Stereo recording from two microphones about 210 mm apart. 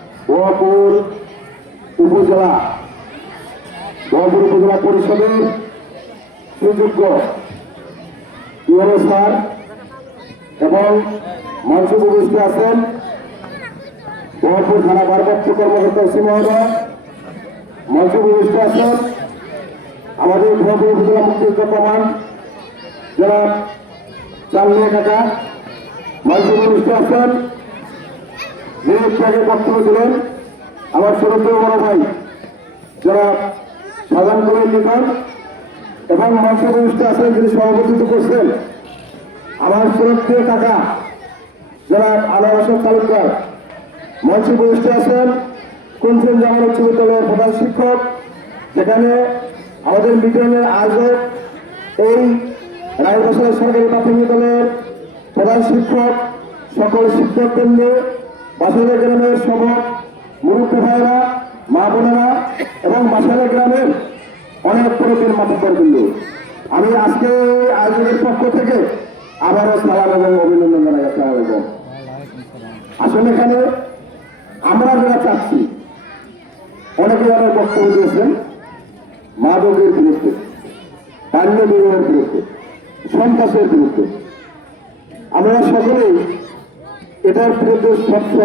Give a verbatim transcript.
রংপুর উপজেলা রংপুর উপজেলা পরিষদের সুযোগ্য ইউনো স্যার এবং মঞ্চে উপস্থিত আছেন রংপুর থানা ভারপ্রাপ্ত কর্মকর্তা শ্রী মহোদয়, মঞ্চে উপস্থিত আছেন আমাদের রংপুর উপজেলা মুক্তিযোদ্ধা প্রমাণ যারা চালিয়ে কাকা, মঞ্চে উপস্থিত আছেন যিনি একটু আগে বক্তব্য দিলেন আমার শ্রদ্ধেয় বড় ভাই যারা সাধারণ কবির লিখন এবং মঞ্চে উপস্থিত আছেন যিনি সভাপতিত্ব করছেন আমার শ্রদ্ধেয় কাকা যারা আনোয়ার হোসেন তালুকদার, মঞ্চে উপস্থিত আছেন কুঞ্চন জামান উচ্চ বিদ্যালয়ের প্রধান শিক্ষক, যেখানে আমাদের মিটনের আয়োজক এই রায়বাসা সরকারি প্রাথমিক বিদ্যালয়ের প্রধান শিক্ষক, সকল শিক্ষকবৃন্দ, বাসাইল গ্রামের সবক মুরুব্বী ভাইয়েরা, মা বোনেরা এবং বাসাইল গ্রামের অনেক প্রবীণ মাতব্বরবৃন্দ, আমি আজকে আয়োজনের পক্ষ থেকে আবারও সালাম এবং অভিনন্দন জানাই। আসসালামু আলাইকুম। আসলে এখানে আমরা যারা চাচ্ছি অনেকে অনেক বক্তব্য দিয়েছেন মাদকের বিরুদ্ধে, বাল্য বিবাহের বিরুদ্ধে, সন্ত্রাসের বিরুদ্ধে, আমরা সকলেই এটার বিরুদ্ধে সব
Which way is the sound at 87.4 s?
35° right (ahead or behind).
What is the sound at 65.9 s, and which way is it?
Speech, 55° right (ahead or behind).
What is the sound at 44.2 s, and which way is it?
A man's voice, 35° right (ahead or behind).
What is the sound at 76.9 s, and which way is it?
A man's voice, 35° right (ahead or behind).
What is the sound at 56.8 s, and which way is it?
A man's voice, 40° right (ahead or behind).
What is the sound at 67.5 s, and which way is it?
A man's voice, 40° right (ahead or behind).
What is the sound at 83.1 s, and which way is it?
A man's voice, 35° right (ahead or behind).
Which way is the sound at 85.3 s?
35° right (ahead or behind).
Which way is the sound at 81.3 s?
35° right (ahead or behind).